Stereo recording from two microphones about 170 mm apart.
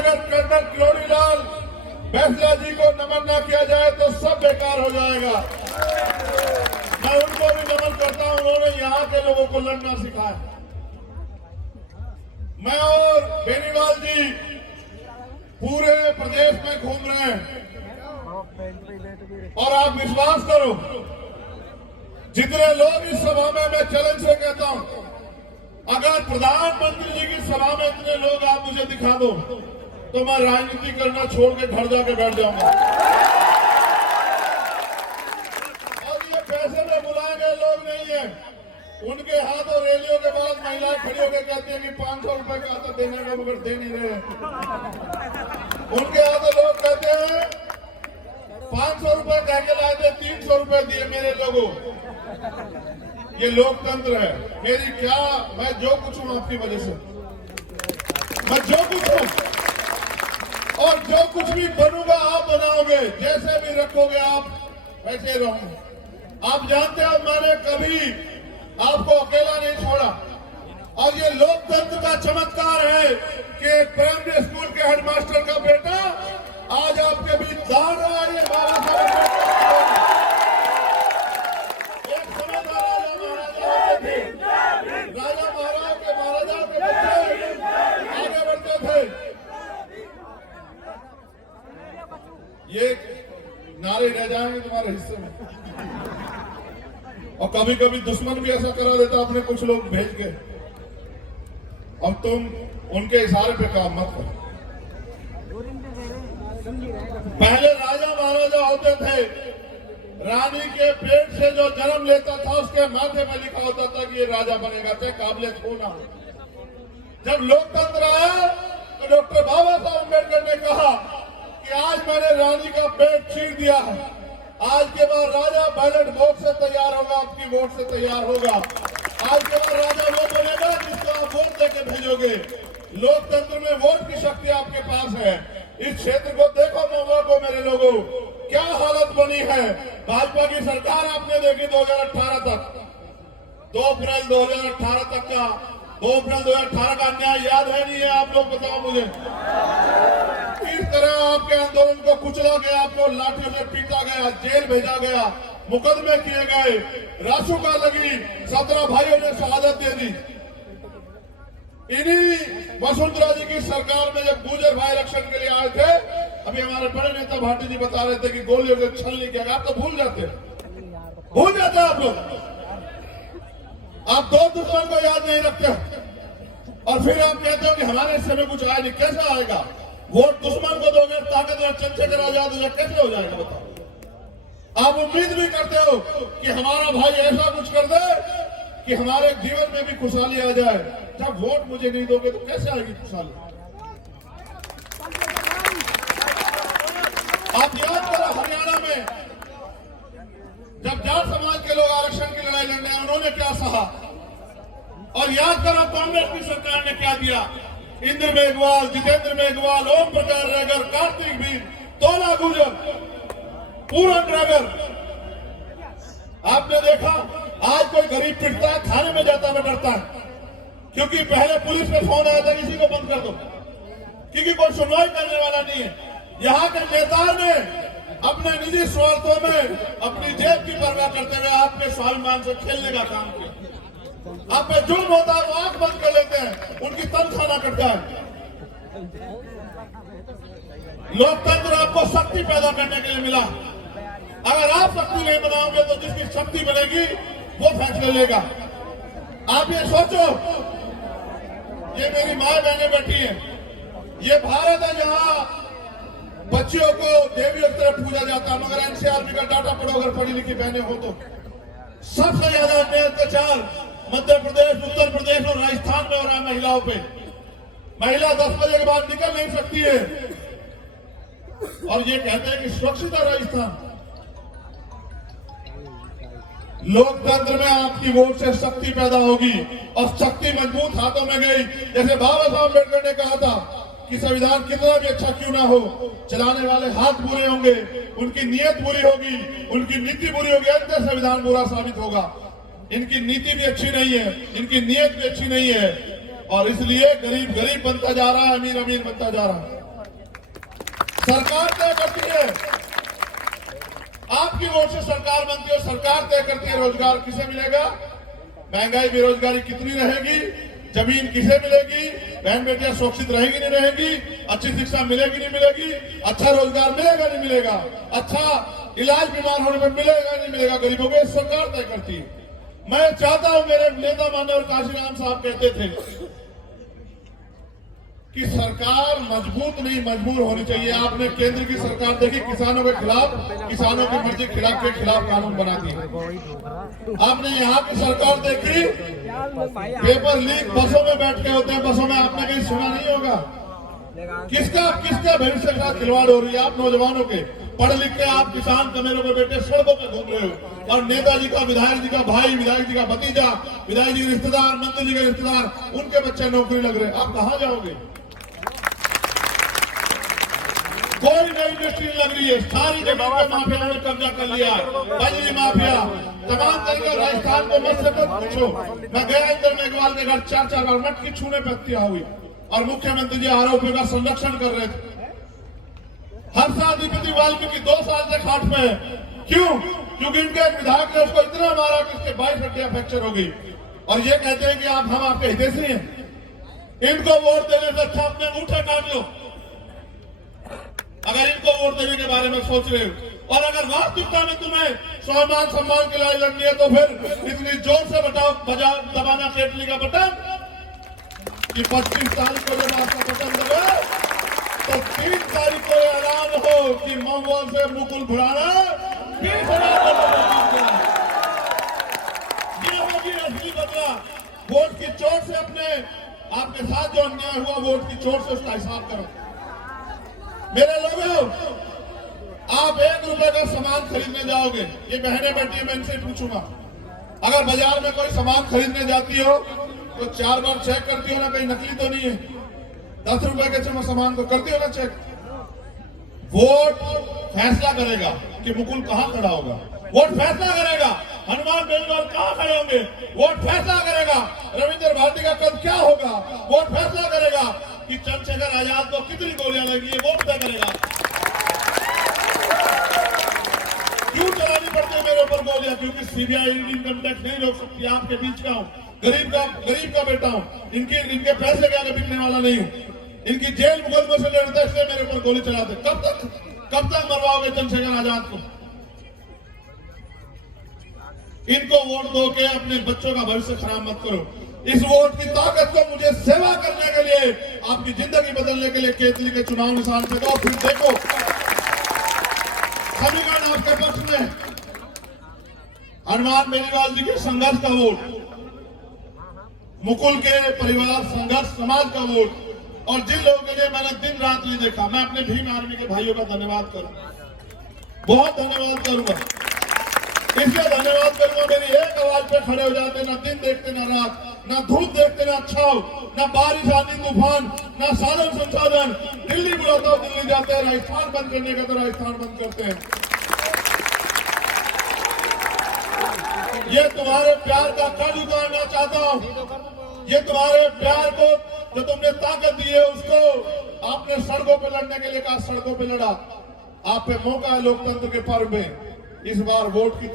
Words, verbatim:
Colonel Kirodilal Bainsla जी को नमन न किया जाए तो सब बेकार हो जाएगा। मैं उनको भी नमन करता हूं, उन्होंने यहाँ के लोगों को लड़ना सिखाया। मैं और बेनीवाल जी पूरे प्रदेश में घूम रहे हैं और आप विश्वास करो, जितने लोग इस सभा में, मैं चैलेंज से कहता हूं, अगर प्रधानमंत्री जी की सभा में इतने लोग आप मुझे दिखा दो तो मैं राजनीति करना छोड़ के घर जाके बैठ जाऊंगा। और ये पैसे में बुलाए गए लोग नहीं है, उनके हाथों रैलियों के बाद महिलाएं खड़ी होकर कहती हैं कि पांच सौ रुपए का तो देने का, मगर दे नहीं रहे। उनके हाथों लोग कहते हैं पांच सौ रुपए कह के लाए थे, तीन सौ रुपए दिए मेरे लोगों। ये लोकतंत्र है। मेरी क्या, मैं जो कुछ हूं आपकी वजह से, मैं जो कुछ हूं और जो कुछ भी बनूंगा आप बनाओगे, जैसे भी रखोगे आप वैसे रहूंगा। आप जानते हो मैंने कभी आपको अकेला नहीं छोड़ा। और ये लोकतंत्र का चमत्कार है कि प्राइमरी स्कूल के हेडमास्टर का बेटा आज आपके बीच दान रहा है। ये बाबा साहब एक समय था राजा महाराजा थे, राजा महाराज के महाराजा के बच्चे आगे बढ़ते थे। ये नारे रह जाएंगे तुम्हारे हिस्से में। और कभी कभी दुश्मन भी ऐसा करा देता अपने कुछ लोग भेज के, और तुम उनके इशारे पे काम मत करो। पहले राजा महाराजा होते थे, रानी के पेट से जो जन्म लेता था उसके माथे में लिखा होता था कि ये राजा बनेगा, चाहे काबिलियत हो ना। जब लोकतंत्र आया तो डॉक्टर बाबा साहब अम्बेडकर ने कहा कि आज मैंने रानी का पेट चीर दिया है, आज के बाद राजा बैलेट वोट से तैयार होगा, आपकी वोट से तैयार होगा। आज के बाद राजा वो बनेगा जिसको आप वोट देके भेजोगे। लोकतंत्र में वोट की शक्ति आपके पास है। इस क्षेत्र को देखो, महुआ को, मेरे लोगों, क्या हालत बनी है। भाजपा की सरकार आपने देखी दो हजार अठारह तक, दो अप्रैल दो हजार अठारह तक का, दो अप्रैल दो हजार अठारह का अन्याय याद है नहीं है? आप लोग बताओ मुझे। किस तरह आपके आंदोलन को कुचला गया, आपको लाठियों से पीटा गया, जेल भेजा गया, मुकदमे किए गए, रासुका लगी, सत्रह भाइयों ने शहादत दे दी। इन्हीं वसुंधरा जी की सरकार में जब गुजर भाई इलेक्शन के लिए आए थे, अभी हमारे बड़े नेता भाटी जी बता रहे थे कि गोलियों से छलनी किया गया। आप तो भूल जाते भूल जाते आप लोग, आप दो दुश्मन को याद नहीं रखते और फिर आप कहते हो कि हमारे हिस्से में कुछ आया नहीं। कैसा आएगा? वोट दुश्मन को दोगे, ताकतवर चंद्रशेखर आजाद हो जाए, कैसे हो जाएगा बताओ? आप उम्मीद भी करते हो कि हमारा भाई ऐसा कुछ कर दे कि हमारे जीवन में भी खुशहाली आ जाए। जब वोट मुझे नहीं दोगे तो कैसे आएगी खुशहाली? आप याद करो, हरियाणा में जब जाट समाज के लोग आरक्षण की लड़ाई लड़ने आए, उन्होंने क्या सहा। और याद करो कांग्रेस की सरकार ने क्या दिया। इंद्र मेघवाल, जितेंद्र मेघवाल, ओम प्रकाश रेगर, कार्तिक भीम, तोला गुजर, पूरन ड्राइवर। आपने देखा आज कोई गरीब पिटता है, थाने में जाता है, डरता है, क्योंकि पहले पुलिस में फोन आया था इसी को बंद कर दो, क्योंकि कोई सुनवाई करने वाला नहीं है। यहाँ के नेता ने अपने निजी स्वार्थों में अपनी जेब की परवाह करते हुए आपके स्वाभिमान से खेलने का काम किया। आप पे जुल्म होता है, वो आंख बंद कर लेते हैं, उनकी तनख्वाह ना कटता है। लोकतंत्र आपको शक्ति पैदा करने के लिए मिला। अगर आप शक्ति नहीं बनाओगे तो जिसकी शक्ति बनेगी वो फैसले लेगा। आप ये सोचो, ये मेरी माँ बहनें बैठी हैं, ये भारत है जहाँ बच्चियों को देवियों की तरह पूजा जाता है, मगर एनसीआरबी का डाटा पढ़ो अगर पढ़ी लिखी बहनें हो तो सबसे ज्यादा अन्याय अत्याचार मध्य प्रदेश, उत्तर प्रदेश और राजस्थान में हो रहा है महिलाओं पे। महिला दस बजे के बाद निकल नहीं सकती है, और ये कहते हैं कि स्वच्छता राजस्थान, लोकतंत्र में आपकी वोट से शक्ति पैदा होगी और शक्ति मजबूत हाथों में गई। जैसे बाबा साहब अम्बेडकर ने कहा था कि संविधान कितना भी अच्छा क्यों ना हो, चलाने वाले हाथ बुरे होंगे, उनकी नीयत बुरी होगी, उनकी नीति बुरी होगी, अंतर संविधान बुरा साबित होगा। इनकी नीति भी अच्छी नहीं है, इनकी नीयत भी अच्छी नहीं है और इसलिए गरीब गरीब बनता जा रहा है, अमीर अमीर बनता जा रहा है। सरकार तय करती है, आपकी वोट से सरकार बनती है, सरकार तय करती है रोजगार किसे मिलेगा, महंगाई बेरोजगारी कितनी रहेगी, जमीन किसे मिलेगी, बहन बेटियां सुरक्षित रहेगी नहीं रहेगी, अच्छी शिक्षा मिलेगी नहीं मिलेगी, अच्छा रोजगार मिलेगा नहीं मिलेगा, अच्छा इलाज बीमार होने पर मिलेगा नहीं मिलेगा गरीबों को, सरकार तय करती है। मैं चाहता हूं, मेरे नेता माननीय काशीराम साहब कहते थे कि सरकार मजबूत नहीं मजबूर होनी चाहिए। आपने केंद्र की सरकार देखी, किसानों के खिलाफ, किसानों की मर्जी खिलाफ के खिलाफ कानून बनाती है। आपने यहाँ की सरकार देखी, पेपर लीक बसों में बैठ के होते हैं, बसों में आपने कहीं सुना नहीं होगा। किसका किसका भविष्य का खिलवाड़ हो रही है आप नौजवानों के, पढ़ लिख के आप किसान कमेरों में बैठे सड़कों पे घूम रहे हो और नेताजी का, विधायक जी का भाई, विधायक जी का भतीजा, विधायक जी के रिश्तेदार, मंत्री जी के रिश्तेदार, उनके बच्चे नौकरी लग रहे, आप कहाँ जाओगे? कोई नई इंडस्ट्री लग रही है, सारी जगह माफिया ने कब्जा कर लिया, बजरी माफिया, तमाम तरीके। राजस्थान को मत से पूछो, मैं गया इंदर मेघवाल के घर, चार चार बार मटकी छूने पर हत्या हुई और मुख्यमंत्री जी आरोपियों का संरक्षण कर रहे थे। हर साल दीपति वाल्मीकि दो साल से खाट पे है, क्यों? क्योंकि इनके एक विधायक ने उसको इतना मारा कि उसके बाईस हड्डियां फ्रैक्चर हो गई और ये कहते हैं कि आप हम आपके हितैषी हैं। इनको वोट देने से अच्छा अपने अंगूठे काट लो अगर इनको वोट देने के बारे में सोच रहे हो। और अगर वास्तविकता में तुम्हें स्वाभिमान सम्मान की लड़ाई लड़नी है तो फिर इतनी जोर से बटाओ, बजाओ दबाना केटली का बटन कि पच्चीस तारीख को जब आपका बटन दबे तो तीन तारीख को ऐलान हो कि मंगोल से मुकुल भुराना बीस हजार ये होगी असली बदला। वोट की चोट से अपने आपके साथ जो अन्याय हुआ, वोट की चोट से उसका हिसाब करो। मेरे लोगों, आप एक रुपए का सामान खरीदने जाओगे, ये बहने बेटी मैं इनसे पूछूंगा, अगर बाजार में कोई सामान खरीदने जाती हो तो चार बार चेक करती हो ना कहीं नकली तो नहीं है? दस रुपए के चमक सामान को करती हो ना चेक? वोट फैसला करेगा कि मुकुल कहां खड़ा होगा, वोट फैसला करेगा हनुमान बेनीवाल कहां खड़े होंगे, वोट फैसला करेगा रविंद्र भारती का कद क्या होगा, वोट फैसला करेगा कि चंद्रशेखर आजाद को कितनी गोलियां लगी, वोट तय करेगा। क्यों चलानी पड़ती है मेरे ऊपर गोलियां? क्योंकि सीबीआई इनकम टैक्स नहीं रोक सकती। आपके बीच का हूं, गरीब का गरीब का बेटा हूं, इनके इनके पैसे के आगे बिकने वाला नहीं हूं, इनकी जेल मुकदमे से लड़ते इसलिए मेरे ऊपर गोली चलाते। कब तक कब तक मरवाओगे चंद्रशेखर आजाद को? इनको वोट दो के अपने बच्चों का भविष्य खराब मत करो। इस वोट की ताकत को मुझे सेवा करने के लिए, आपकी जिंदगी बदलने के लिए केतली के चुनाव निशान पे दो, फिर देखो समीकरण आपके पक्ष में। हनुमान बेनीवाल जी के संघर्ष का वोट, मुकुल के परिवार संघर्ष समाज का वोट, और जिन लोगों के लिए मैंने दिन रात नहीं देखा, मैं अपने भीम आर्मी के भाइयों का धन्यवाद करूंगा, बहुत धन्यवाद करूंगा। इसलिए धन्यवाद करूंगा, मेरी एक आवाज पे खड़े हो जाते, ना दिन देखते ना रात, ना धूप देखते ना छाव, ना बारिश आंधी तूफान, ना साधन संसाधन, दिल्ली बुलाता हो दिल्ली जाते हैं, राजस्थान बंद करने का तो राजस्थान बंद करते हैं। ये तुम्हारे प्यार का कद उतारना चाहता हूं, ये तुम्हारे प्यार को जो तुमने ताकत दी है उसको आपने सड़कों पे लड़ने के लिए कहा, सड़कों पे लड़ा। आप पे मौका है लोकतंत्र के पर्व में, इस बार वोट की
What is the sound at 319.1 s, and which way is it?
A man's voice, 55° right (ahead or behind).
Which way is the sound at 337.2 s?
25° left (ahead or behind).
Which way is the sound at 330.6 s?
30° left (ahead or behind).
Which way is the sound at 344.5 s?
25° left (ahead or behind).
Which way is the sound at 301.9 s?
30° left (ahead or behind).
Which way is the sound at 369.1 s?
25° left (ahead or behind).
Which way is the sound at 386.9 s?
30° left (ahead or behind).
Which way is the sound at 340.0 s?
25° left (ahead or behind).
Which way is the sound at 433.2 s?
30° left (ahead or behind).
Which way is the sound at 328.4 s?
30° left (ahead or behind).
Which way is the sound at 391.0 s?
25° left (ahead or behind).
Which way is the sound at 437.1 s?
25° left (ahead or behind).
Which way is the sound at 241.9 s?
25° left (ahead or behind).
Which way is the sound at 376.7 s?
30° left (ahead or behind).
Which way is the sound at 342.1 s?
30° left (ahead or behind).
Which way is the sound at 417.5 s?
25° left (ahead or behind).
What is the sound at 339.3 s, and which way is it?
A man's voice, 5° right (ahead or behind).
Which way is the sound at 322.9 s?
30° left (ahead or behind).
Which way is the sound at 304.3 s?
30° left (ahead or behind).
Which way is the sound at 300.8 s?
40° left (ahead or behind).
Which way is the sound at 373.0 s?
30° left (ahead or behind).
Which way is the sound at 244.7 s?
30° left (ahead or behind).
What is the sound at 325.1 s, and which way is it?
Speech, 30° left (ahead or behind).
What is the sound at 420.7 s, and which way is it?
A man's voice, 30° left (ahead or behind).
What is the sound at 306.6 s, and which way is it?
A man's voice, 30° left (ahead or behind).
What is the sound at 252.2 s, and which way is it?
A man's voice, 25° left (ahead or behind).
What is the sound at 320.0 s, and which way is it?
A man's voice, 25° left (ahead or behind).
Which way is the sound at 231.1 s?
30° left (ahead or behind).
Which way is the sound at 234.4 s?
25° left (ahead or behind).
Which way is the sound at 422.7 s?
30° left (ahead or behind).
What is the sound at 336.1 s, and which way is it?
Speech, 20° right (ahead or behind).